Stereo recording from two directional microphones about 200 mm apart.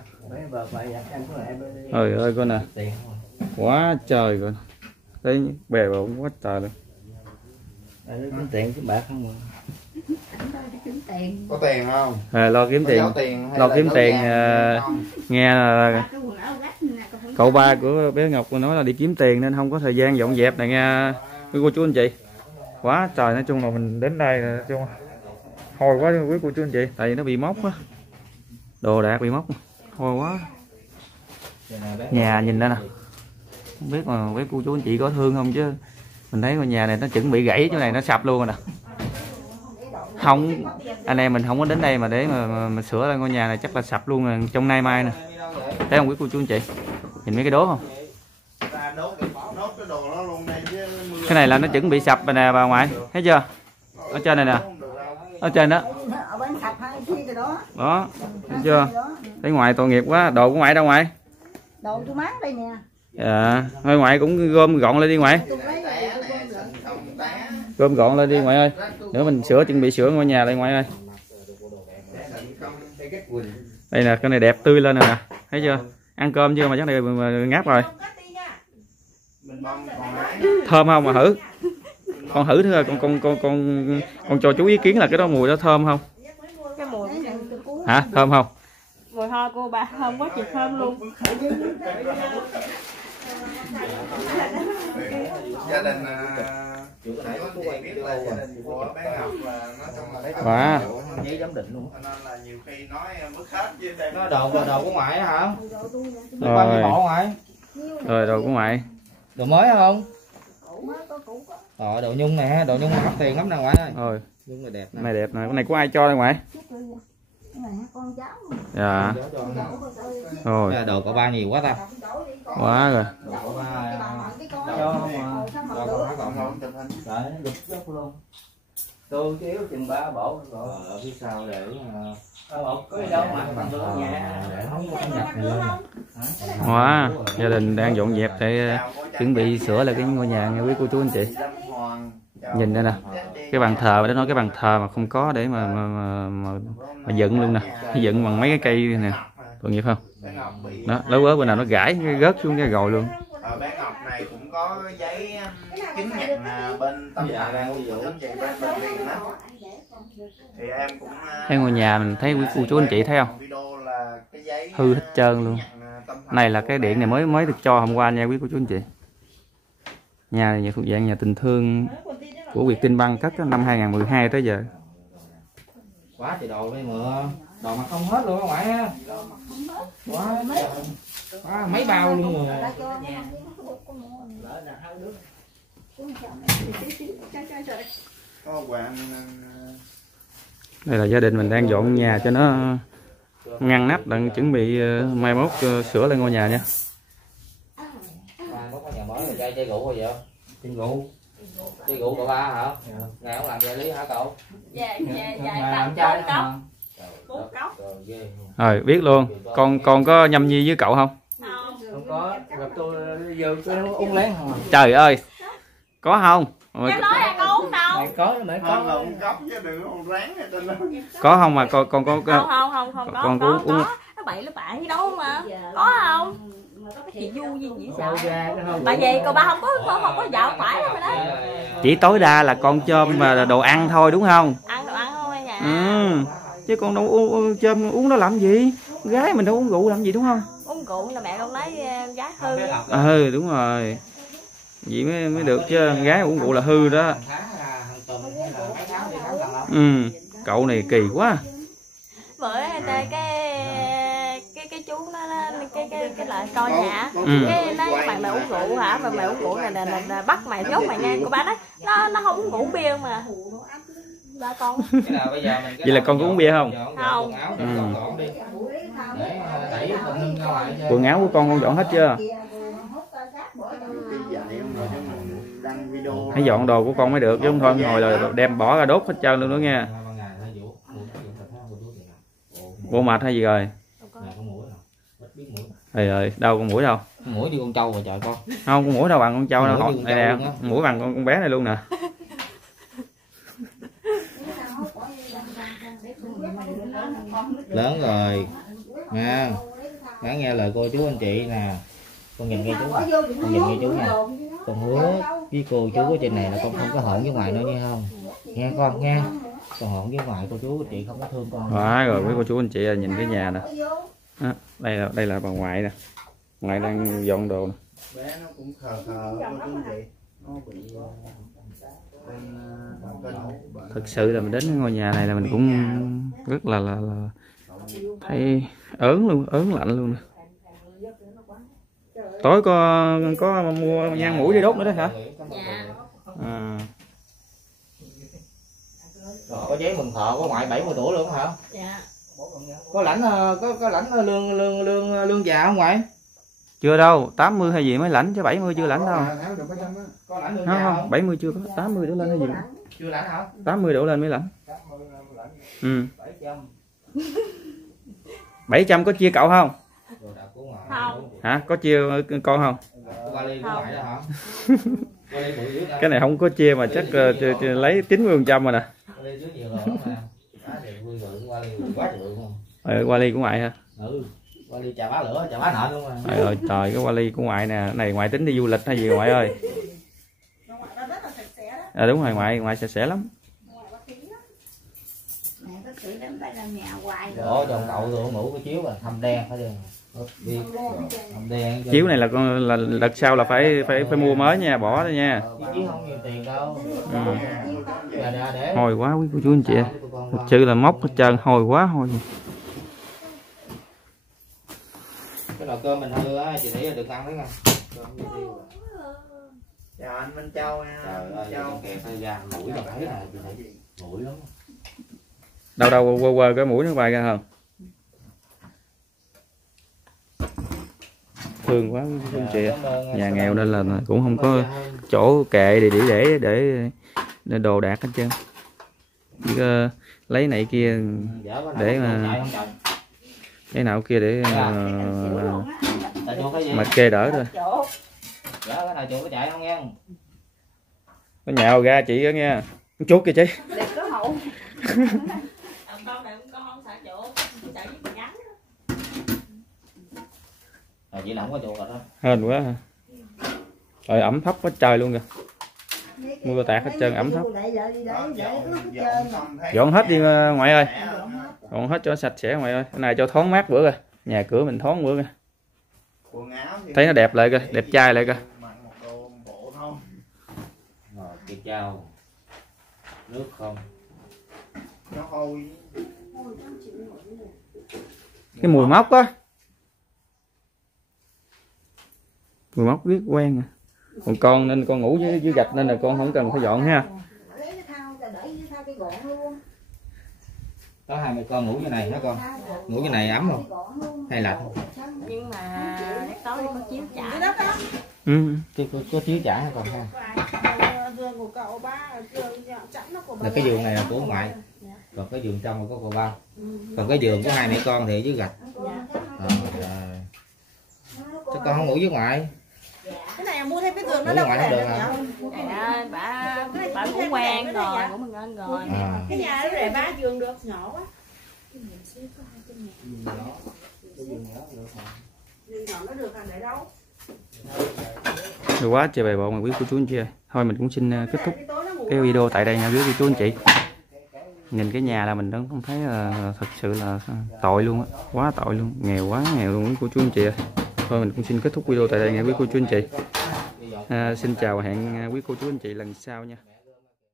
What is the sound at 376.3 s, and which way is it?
Speech, centre (ahead or behind).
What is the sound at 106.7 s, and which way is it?
Speech, centre (ahead or behind).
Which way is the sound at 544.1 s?
Centre (ahead or behind).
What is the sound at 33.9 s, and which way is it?
Speech, 10° right (ahead or behind).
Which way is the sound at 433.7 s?
Centre (ahead or behind).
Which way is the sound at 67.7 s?
15° right (ahead or behind).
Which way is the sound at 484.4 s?
25° right (ahead or behind).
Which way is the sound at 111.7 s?
50° right (ahead or behind).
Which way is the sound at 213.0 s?
30° right (ahead or behind).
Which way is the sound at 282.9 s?
5° left (ahead or behind).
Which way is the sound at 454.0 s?
Centre (ahead or behind).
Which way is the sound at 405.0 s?
15° right (ahead or behind).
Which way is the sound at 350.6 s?
10° right (ahead or behind).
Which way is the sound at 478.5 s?
10° left (ahead or behind).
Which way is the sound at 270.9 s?
10° left (ahead or behind).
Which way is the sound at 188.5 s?
35° right (ahead or behind).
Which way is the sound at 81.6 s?
10° right (ahead or behind).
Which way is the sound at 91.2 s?
40° right (ahead or behind).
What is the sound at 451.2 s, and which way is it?
Speech, 25° left (ahead or behind).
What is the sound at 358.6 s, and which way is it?
Speech, centre (ahead or behind).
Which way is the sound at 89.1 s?
10° right (ahead or behind).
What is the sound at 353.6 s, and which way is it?
Speech, 5° right (ahead or behind).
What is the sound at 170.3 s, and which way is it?
Speech, 15° right (ahead or behind).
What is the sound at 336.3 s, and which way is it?
Speech, 10° right (ahead or behind).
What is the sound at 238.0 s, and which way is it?
Speech, centre (ahead or behind).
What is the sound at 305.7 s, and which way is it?
Speech, 50° left (ahead or behind).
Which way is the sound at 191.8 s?
15° left (ahead or behind).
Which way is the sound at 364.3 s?
5° left (ahead or behind).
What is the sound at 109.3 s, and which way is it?
Speech, 55° right (ahead or behind).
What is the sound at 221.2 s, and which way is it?
Speech, centre (ahead or behind).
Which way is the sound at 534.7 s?
Centre (ahead or behind).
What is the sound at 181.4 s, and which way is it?
Speech, 60° right (ahead or behind).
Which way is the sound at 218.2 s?
40° right (ahead or behind).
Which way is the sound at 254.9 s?
5° right (ahead or behind).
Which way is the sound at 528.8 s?
Centre (ahead or behind).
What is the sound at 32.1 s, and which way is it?
Speech, 15° right (ahead or behind).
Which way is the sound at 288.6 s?
5° left (ahead or behind).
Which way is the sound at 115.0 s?
15° right (ahead or behind).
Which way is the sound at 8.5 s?
45° right (ahead or behind).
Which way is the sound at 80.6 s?
Centre (ahead or behind).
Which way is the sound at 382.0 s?
5° left (ahead or behind).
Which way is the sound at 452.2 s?
5° left (ahead or behind).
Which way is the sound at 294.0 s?
10° right (ahead or behind).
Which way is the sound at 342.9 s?
35° right (ahead or behind).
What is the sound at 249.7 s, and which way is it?
Speech, centre (ahead or behind).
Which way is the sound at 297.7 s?
55° left (ahead or behind).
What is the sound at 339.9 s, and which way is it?
Speech, 30° right (ahead or behind).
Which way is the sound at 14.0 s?
Centre (ahead or behind).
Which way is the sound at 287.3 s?
25° left (ahead or behind).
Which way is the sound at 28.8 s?
10° right (ahead or behind).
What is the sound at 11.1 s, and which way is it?
A woman's voice, 45° left (ahead or behind).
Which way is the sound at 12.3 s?
10° right (ahead or behind).